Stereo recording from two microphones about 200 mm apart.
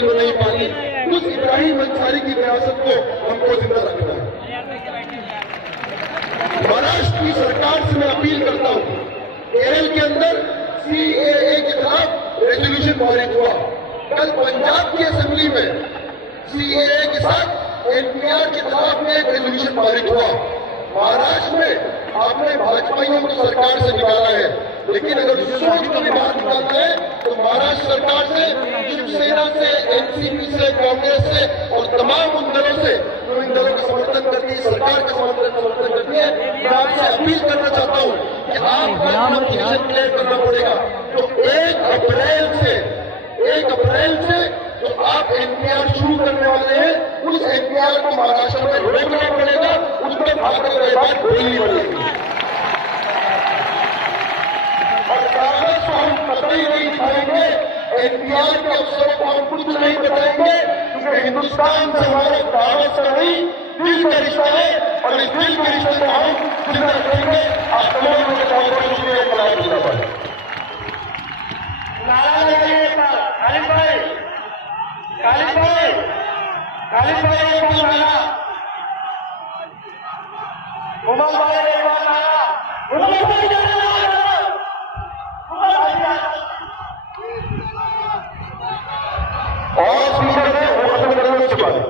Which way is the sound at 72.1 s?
55° left (ahead or behind).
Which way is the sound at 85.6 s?
20° left (ahead or behind).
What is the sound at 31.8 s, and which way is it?
A man's voice, centre (ahead or behind).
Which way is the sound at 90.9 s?
45° left (ahead or behind).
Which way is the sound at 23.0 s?
20° left (ahead or behind).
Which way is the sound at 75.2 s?
55° left (ahead or behind).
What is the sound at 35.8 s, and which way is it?
A man's voice, 10° left (ahead or behind).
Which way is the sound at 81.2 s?
50° left (ahead or behind).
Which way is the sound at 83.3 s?
50° left (ahead or behind).